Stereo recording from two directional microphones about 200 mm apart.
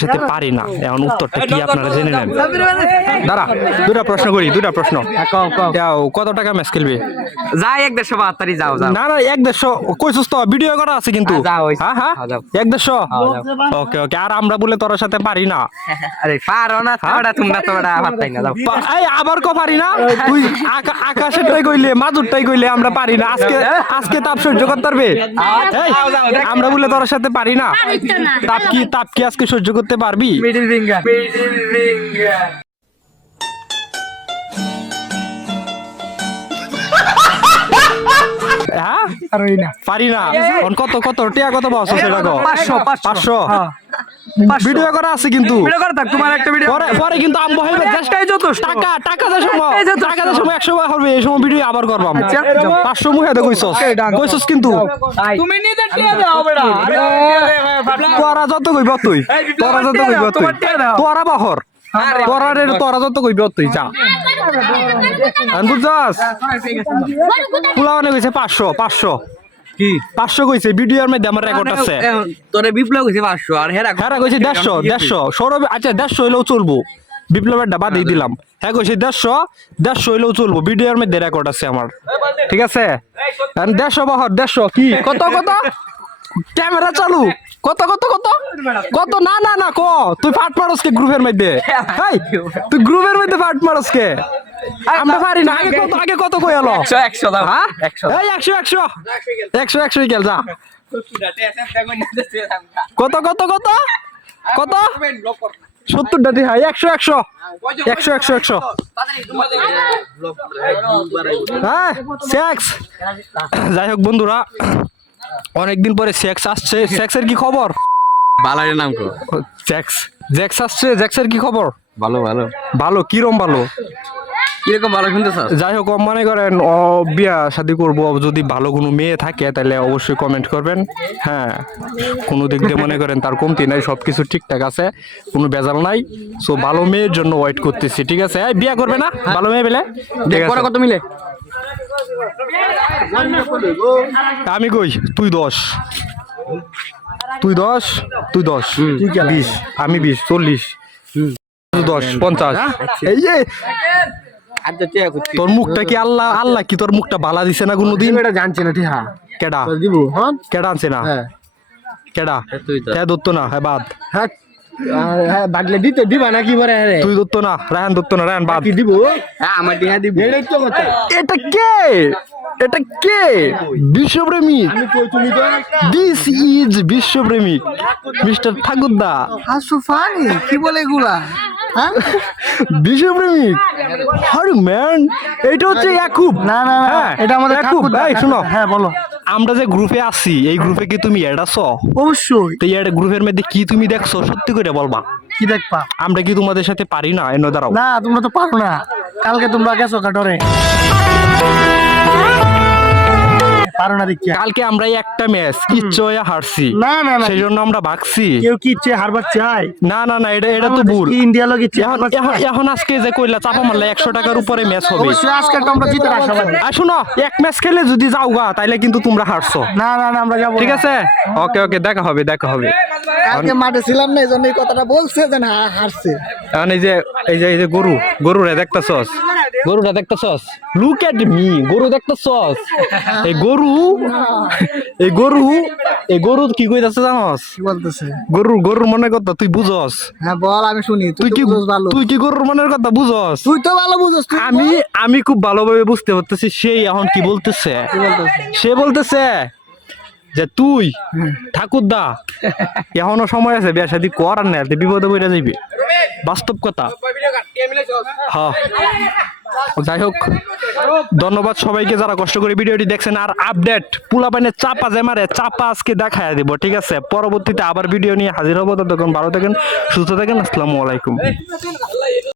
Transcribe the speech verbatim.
সাথে পারি না। এখন উত্তরটা কি আপনারা জেনে নেন। দাঁড়া দুটা প্রশ্ন করি, দুটা প্রশ্ন। কত টাকা ম্যাচ খেলবে? যাই এক দেড়শো বাহাত্তরই যাও। না না এক দেড়শো কইছস তো, ভিডিও করা আছে কিন্তু। হ্যাঁ হ্যাঁ এক দেড়শো। ওকে ওকে। আর আমরা বলে তোর সাথে পারি না। আরে পারো না তোরা, তোমরা তো বড় পারতাই না। এই আবার কো পারি না? তুই আকাশেরটাই কইলে মাদুরটাই কইলে আমরা পারি না। আজকে আজকে তাপ সহ্য করতে পারবে? আমরা বলে তোর সাথে পারি না। তাপ কি তাপ কি আজকে সহ্য করতে পারবি? Middle finger middle finger. হ্যাঁ পারি না। কত কত টিয়া কত বস সেটা কো? পাঁচশো পাঁচশো। ভিডিও করা আছে কিন্তু। ভিডিও করা থাক তোমার একটা ভিডিও পরে পরে কিন্তু আম বহাইবে চেষ্টাই যথেষ্ট। টাকা টাকা দে সময় টাকা দে সময় একশো হবে। এই সময় ভিডিও আবার করবাম। পাঁচশো মুহে দে কইছস কইছস কিন্তু তুমি নিজে টিয়া দাও বেটা। তোরা যত কইব তুই, তোরা যত কইব তুই, তোরা বাহর তোরারে তোরা যত কইব তুই যা। বুঝছস পুলা মানে কইছে পাঁচশো পাঁচশো কি পাঁচশো কইছে। ভিডিওর মধ্যে আমার রেকর্ড আছে। তোরে বিপ্লব কইছে পাঁচশো আর হেরা হেরা কইছে দেড়শো দেড়শো। সৌরভ আচ্ছা দেড়শো হইলেও চলবো, বিপ্লবের ডাবা দিয়ে দিলাম। হ্যাঁ কইছে দেড়শো দেড়শো হইলেও চলবো, ভিডিওর মধ্যে রেকর্ড আছে আমার। ঠিক আছে দেড়শো বহর দেড়শো কি কত কত ক্যামেরা চালু কত কত কত কত? না না না ক তুই ফাট মারস কে গ্রুপের মধ্যে? তুই গ্রুপের মধ্যে ফাট মারস কে? আমরা পারি না। আগে কত আগে কত কই হলো? একশো একশো দাও। হ্যাঁ এই একশো একশো একশো একশো গেল যা। কত কত কত কত? সত্তর ডাটি। হ্যাঁ একশো একশো একশো একশো একশো। হ্যাঁ সেক্স। যাই হোক বন্ধুরা, অনেকদিন পরে সেক্স আসছে। সেক্সের কি খবর? ভালো নাম কো সেক্স। জেক্স আসছে। জেক্সের কি খবর? ভালো ভালো ভালো। কিরম ভালো? কিরকম ভালো শুনতেছ? যাই হোক মনে করেন ও বিয়া শাদী করবো, যদি ভালো কোনো মেয়ে থাকে তাহলে অবশ্যই কমেন্ট করবেন। হ্যাঁ কোনো দিক দিয়ে মনে করেন তার কমতি নাই, সব কিছু ঠিকঠাক আছে, কোনো বেজাল নাই। সো ভালো মেয়ের জন্য ওয়েট করতেছি। ঠিক আছে বিয়া করবে না? ভালো মেয়ে পেলে কত মিলে? আমি কই তুই দশ, তুই দশ, তুই দশ, বিশ, আমি বিশ, চল্লিশ, দশ, পঞ্চাশ। এই যে তোর মুখটা কি আল্লাহ আল্লাহ কি তোর মুখটা বালা দিছে না কোনোদিন? জানছে না। ঠিক কেডা কেডা আনছে না? কেডা হ্যাঁ দত্ত না? হ্যাঁ বাদ হ্যাঁ বাগলে দিতে দিবা নাকি? পরে তুই দত্ত না? রায়হান দত্ত না? রায়হান বাদ দিব। হ্যাঁ আমার টিয়া দিব। এটা কে? এটা কে? বিশ্বপ্রেমিক। দিস ইজ বিশ্বপ্রেমিক মিস্টার ঠাকুরদা। হাসু ফানি কি বলে এগুলা? হ্যাঁ বিশ্বপ্রেমিক। আরে ম্যান এটা হচ্ছে ইয়াকুব। না না না এটা আমাদের ইয়াকুব। এই শুনো। হ্যাঁ বলো। আমরা যে গ্রুপে আছি এই গ্রুপে কি তুমি এড আছো? অবশ্যই। তো এই গ্রুপের মধ্যে কি তুমি দেখছো সত্যি করে বলবা? কি দেখবা? আমরা কি তোমাদের সাথে পারি না? এনে দাঁড়াও। না তোমরা তো পারো না। কালকে তোমরা গেছো কাটরে পারো না দেখিয়া। কালকে আমরা একটা ম্যাচ কিচ্ছু হয়ে হারছি। না না না সেজন্য আমরা ভাগছি। কেউ কি ইচ্ছে হারবার চাই? না না না এটা এটা তো ভুল। ইন্ডিয়া লগে এখন আজকে যে কইলা চাপা মারলে একশো টাকার উপরে ম্যাচ হবে। অবশ্যই আজকে আমরা জিতার আশাবাদী। আর শুনো এক ম্যাচ খেলে যদি যাও গা তাইলে কিন্তু তোমরা হারছো। না না না আমরা যাব। ঠিক আছে ওকে ওকে দেখা হবে দেখা হবে। কালকে মাঠে ছিলাম না এজন্য এই কথাটা বলছে যে না হারছে। এখন এই যে এই যে এই যে গরু গরুরে দেখতাছস? গরুটা দেখতাছস? Look at me. গরু দেখতাছস? এই গরু এই গরু এই গরু কি কইতাছে জানোস? কি বলতেছে? গরু গরুর মনের কথা তুই বুঝস? হ্যাঁ বল আমি শুনি। তুই কি ভালো? তুই কি গরুর মনের কথা বুঝস? তুই তো ভালো বুঝস। আমি আমি খুব ভালোভাবে বুঝতে পারতেছি। সেই এখন কি বলতেছে? কি বলতেছে? সে বলতেছে যে তুই ঠাকুরদা এখনো সময় আছে বিয়া শাদী কর আর না বিপদে পড়ে যাইবি। বাস্তব কথা। হ্যাঁ যাই হোক ধন্যবাদ সবাইকে যারা কষ্ট করে ভিডিওটি দেখছেন। আর আপডেট পুলাপাইনে চাপা যে মারে চাপা আজকে দেখায় দিব। ঠিক আছে পরবর্তীতে আবার ভিডিও নিয়ে হাজির হবো। ততক্ষণ ভালো থাকেন সুস্থ থাকেন। আসসালামু আলাইকুম।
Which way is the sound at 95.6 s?
45° left (ahead or behind).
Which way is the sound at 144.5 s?
40° left (ahead or behind).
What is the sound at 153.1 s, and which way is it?
Speech, 20° left (ahead or behind).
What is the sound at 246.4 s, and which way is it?
Speech, 30° left (ahead or behind).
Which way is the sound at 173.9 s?
30° left (ahead or behind).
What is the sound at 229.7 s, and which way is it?
Speech, 35° left (ahead or behind).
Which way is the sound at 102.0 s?
10° left (ahead or behind).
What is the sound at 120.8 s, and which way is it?
A man's voice, 15° left (ahead or behind).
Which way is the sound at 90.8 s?
25° left (ahead or behind).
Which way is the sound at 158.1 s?
Centre (ahead or behind).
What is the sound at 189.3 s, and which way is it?
Speech, 30° left (ahead or behind).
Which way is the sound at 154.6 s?
25° right (ahead or behind).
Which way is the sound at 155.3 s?
20° left (ahead or behind).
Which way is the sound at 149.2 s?
15° left (ahead or behind).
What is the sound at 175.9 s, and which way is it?
Speech, 20° left (ahead or behind).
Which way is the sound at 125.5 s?
25° left (ahead or behind).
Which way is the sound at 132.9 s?
40° left (ahead or behind).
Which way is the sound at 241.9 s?
25° left (ahead or behind).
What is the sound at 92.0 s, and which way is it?
Speech, 15° left (ahead or behind).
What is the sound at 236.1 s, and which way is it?
Speech, 30° left (ahead or behind).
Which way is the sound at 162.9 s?
20° left (ahead or behind).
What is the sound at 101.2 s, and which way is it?
Speech, 45° left (ahead or behind).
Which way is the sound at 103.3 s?
30° left (ahead or behind).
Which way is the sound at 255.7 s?
55° left (ahead or behind).